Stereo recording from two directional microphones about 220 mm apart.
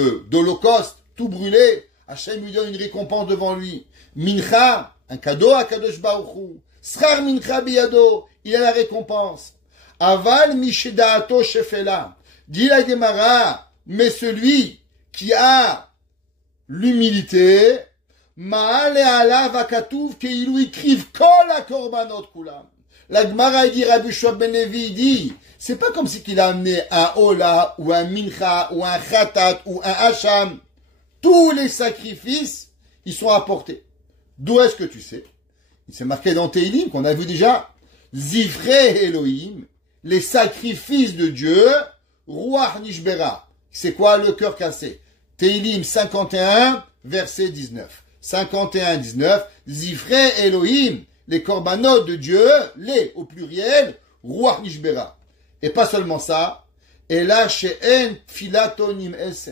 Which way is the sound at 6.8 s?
35° left (ahead or behind).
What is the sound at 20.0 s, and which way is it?
Speech, 35° left (ahead or behind).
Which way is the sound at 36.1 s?
30° left (ahead or behind).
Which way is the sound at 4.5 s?
35° left (ahead or behind).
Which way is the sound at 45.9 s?
30° left (ahead or behind).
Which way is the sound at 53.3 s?
35° left (ahead or behind).